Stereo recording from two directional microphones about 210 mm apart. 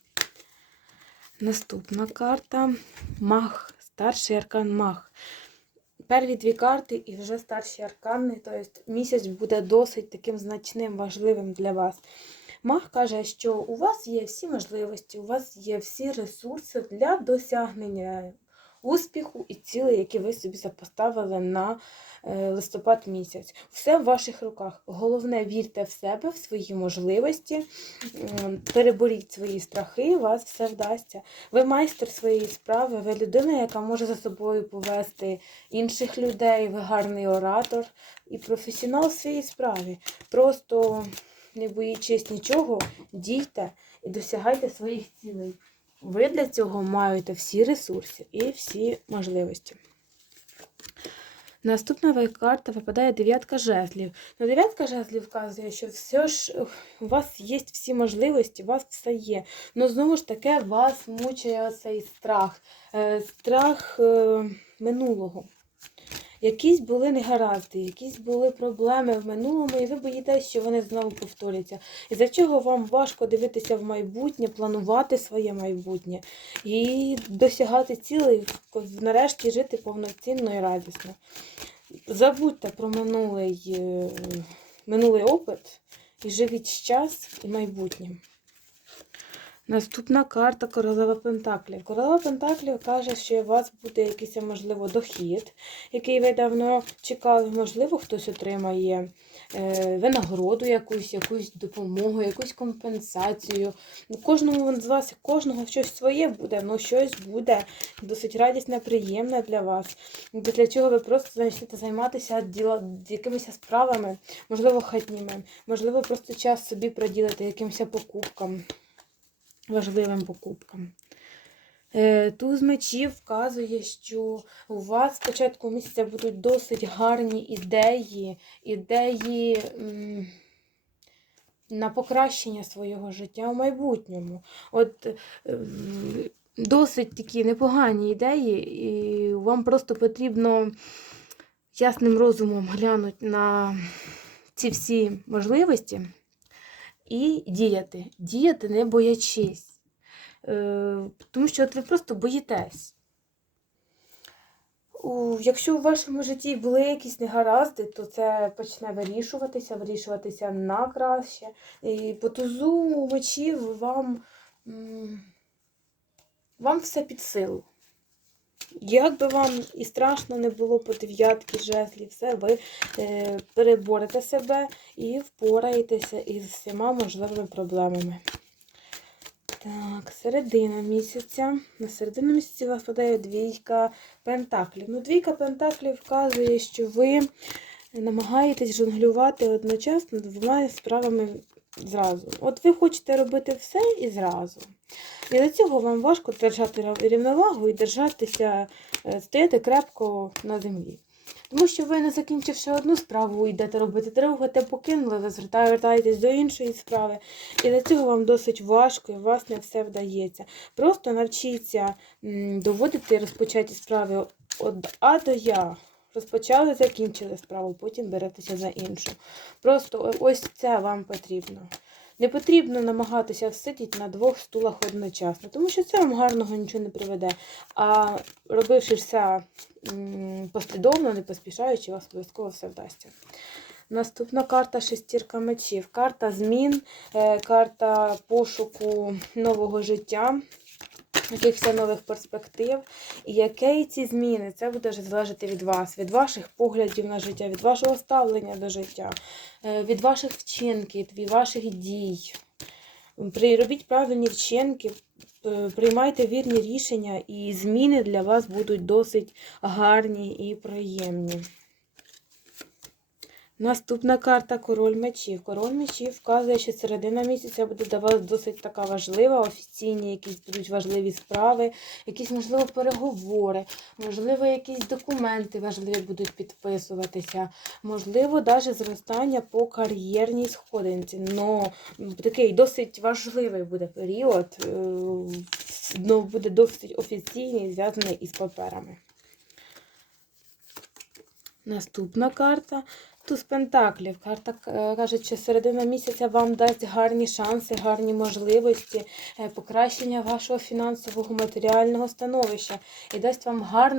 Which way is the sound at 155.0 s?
10° right (ahead or behind).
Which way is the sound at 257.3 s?
30° right (ahead or behind).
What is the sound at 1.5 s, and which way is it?
Speech, 35° right (ahead or behind).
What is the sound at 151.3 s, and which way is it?
Speech, 35° right (ahead or behind).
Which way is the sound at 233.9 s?
20° right (ahead or behind).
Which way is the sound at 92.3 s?
35° right (ahead or behind).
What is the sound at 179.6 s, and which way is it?
Speech, 30° right (ahead or behind).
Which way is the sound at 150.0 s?
40° right (ahead or behind).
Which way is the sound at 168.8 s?
25° right (ahead or behind).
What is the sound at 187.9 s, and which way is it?
Speech, 25° right (ahead or behind).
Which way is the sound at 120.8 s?
35° right (ahead or behind).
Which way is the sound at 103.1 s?
25° right (ahead or behind).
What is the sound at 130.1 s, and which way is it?
Speech, 25° right (ahead or behind).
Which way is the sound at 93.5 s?
25° right (ahead or behind).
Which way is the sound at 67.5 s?
40° right (ahead or behind).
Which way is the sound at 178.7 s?
30° right (ahead or behind).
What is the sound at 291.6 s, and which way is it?
Speech, 30° right (ahead or behind).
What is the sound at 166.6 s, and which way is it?
Speech, 15° right (ahead or behind).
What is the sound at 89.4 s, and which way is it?
Speech, 40° right (ahead or behind).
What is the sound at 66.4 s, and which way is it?
Speech, 25° right (ahead or behind).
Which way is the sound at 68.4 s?
25° right (ahead or behind).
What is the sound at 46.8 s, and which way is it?
Speech, 20° right (ahead or behind).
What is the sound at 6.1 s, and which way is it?
Speech, 25° right (ahead or behind).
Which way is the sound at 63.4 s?
25° right (ahead or behind).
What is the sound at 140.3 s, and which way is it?
Speech, 40° right (ahead or behind).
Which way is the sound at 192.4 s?
25° right (ahead or behind).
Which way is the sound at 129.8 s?
45° right (ahead or behind).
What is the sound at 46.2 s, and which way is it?
Speech, centre (ahead or behind).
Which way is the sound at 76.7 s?
25° right (ahead or behind).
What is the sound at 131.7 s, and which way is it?
Speech, 25° right (ahead or behind).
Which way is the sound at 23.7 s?
25° right (ahead or behind).